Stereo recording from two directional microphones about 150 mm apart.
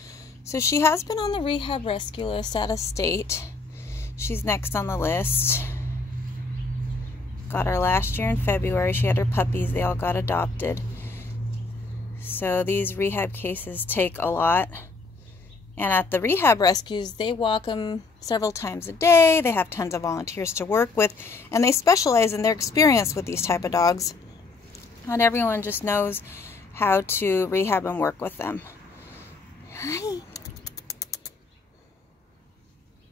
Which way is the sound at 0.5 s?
20° left (ahead or behind).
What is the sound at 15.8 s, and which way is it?
Speech, 15° left (ahead or behind).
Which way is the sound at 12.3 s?
15° left (ahead or behind).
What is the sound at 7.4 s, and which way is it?
Speech, 15° left (ahead or behind).